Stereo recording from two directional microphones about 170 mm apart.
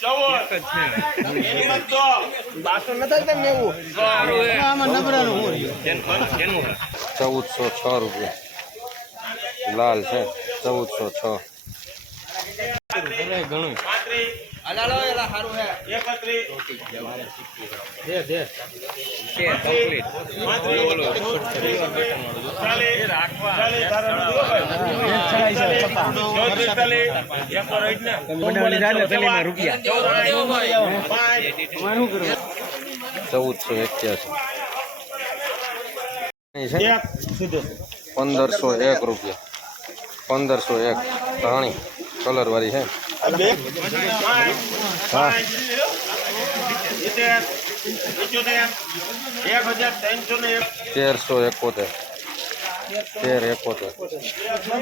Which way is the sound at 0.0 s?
10° left (ahead or behind).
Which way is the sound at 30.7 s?
25° left (ahead or behind).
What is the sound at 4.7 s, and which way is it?
Speech, 30° left (ahead or behind).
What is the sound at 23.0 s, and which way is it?
Speech, 20° left (ahead or behind).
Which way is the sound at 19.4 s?
60° left (ahead or behind).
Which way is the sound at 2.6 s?
10° right (ahead or behind).